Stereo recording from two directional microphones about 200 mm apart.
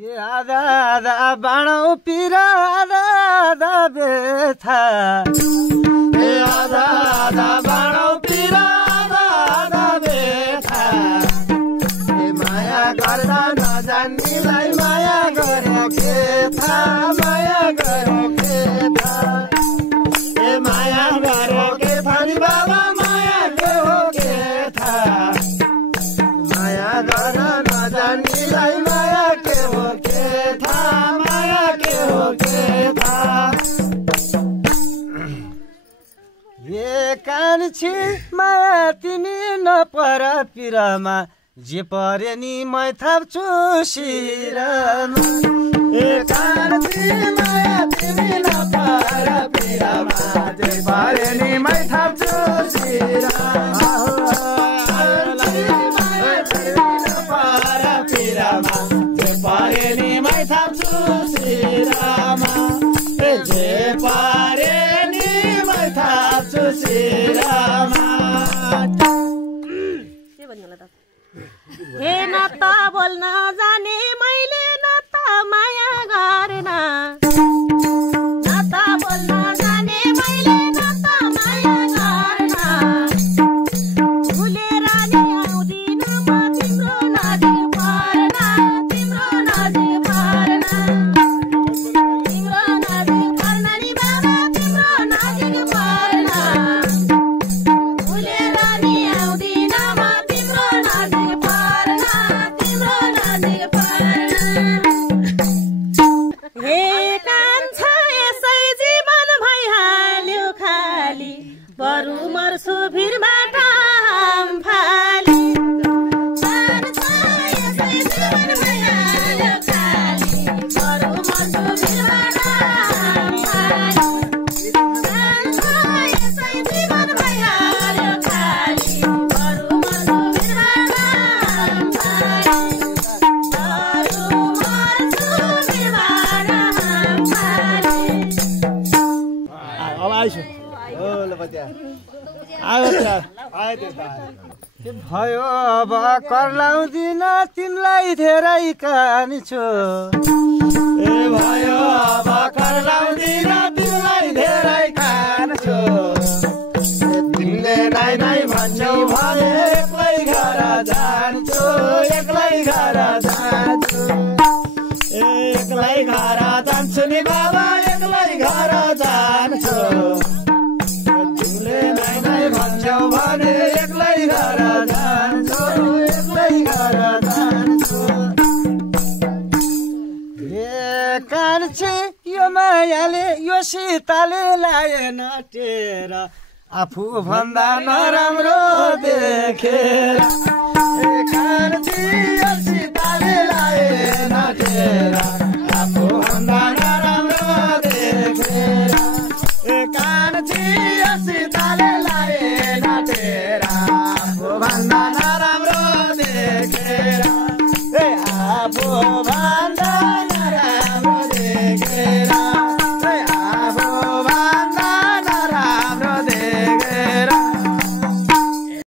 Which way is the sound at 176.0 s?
45° left (ahead or behind).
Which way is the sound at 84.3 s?
15° right (ahead or behind).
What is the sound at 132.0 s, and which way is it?
Music, 30° right (ahead or behind).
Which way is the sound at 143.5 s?
35° left (ahead or behind).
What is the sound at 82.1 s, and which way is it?
Music, 10° right (ahead or behind).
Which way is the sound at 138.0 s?
55° right (ahead or behind).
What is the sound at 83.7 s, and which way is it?
Music, 55° right (ahead or behind).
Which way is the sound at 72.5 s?
10° right (ahead or behind).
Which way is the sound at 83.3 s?
35° right (ahead or behind).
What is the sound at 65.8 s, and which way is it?
Music, 40° right (ahead or behind).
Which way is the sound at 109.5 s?
10° right (ahead or behind).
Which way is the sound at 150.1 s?
55° left (ahead or behind).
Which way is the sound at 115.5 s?
30° right (ahead or behind).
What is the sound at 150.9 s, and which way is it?
Music, 35° right (ahead or behind).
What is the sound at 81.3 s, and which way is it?
Music, 30° right (ahead or behind).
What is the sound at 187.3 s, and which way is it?
Speech, 10° right (ahead or behind).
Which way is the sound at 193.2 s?
55° right (ahead or behind).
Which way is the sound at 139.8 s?
25° right (ahead or behind).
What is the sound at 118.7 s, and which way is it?
Music, 55° right (ahead or behind).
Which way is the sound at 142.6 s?
25° right (ahead or behind).